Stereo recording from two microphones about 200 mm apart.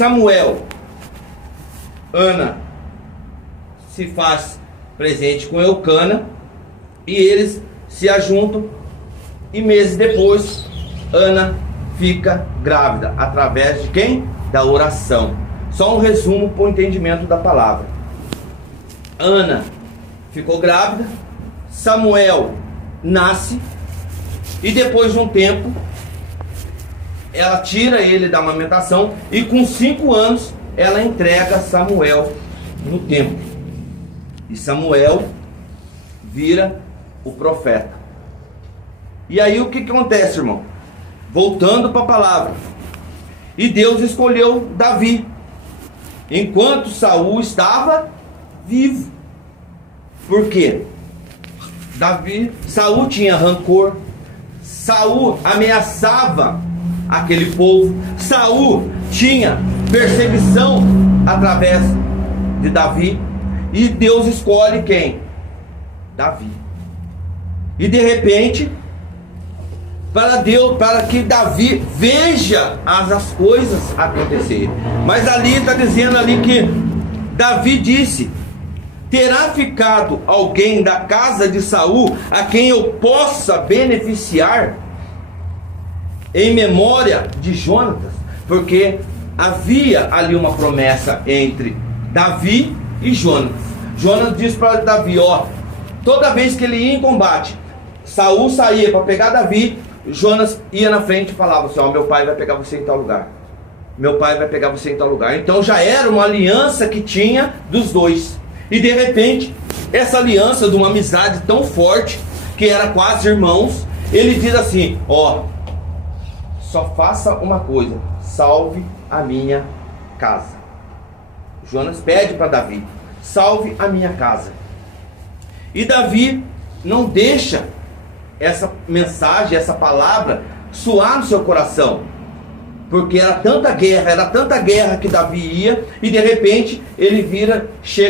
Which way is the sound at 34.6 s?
55° left (ahead or behind).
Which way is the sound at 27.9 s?
60° left (ahead or behind).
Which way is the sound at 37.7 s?
60° left (ahead or behind).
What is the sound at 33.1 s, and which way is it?
A man's voice, 60° left (ahead or behind).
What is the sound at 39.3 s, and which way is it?
A man's voice, 60° left (ahead or behind).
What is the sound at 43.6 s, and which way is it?
A man's voice, 60° left (ahead or behind).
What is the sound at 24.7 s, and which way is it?
A man's voice, 60° left (ahead or behind).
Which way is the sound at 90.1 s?
60° left (ahead or behind).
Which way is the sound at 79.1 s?
60° left (ahead or behind).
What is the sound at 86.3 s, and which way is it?
A man's voice, 60° left (ahead or behind).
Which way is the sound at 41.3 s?
55° left (ahead or behind).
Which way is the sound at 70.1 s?
60° left (ahead or behind).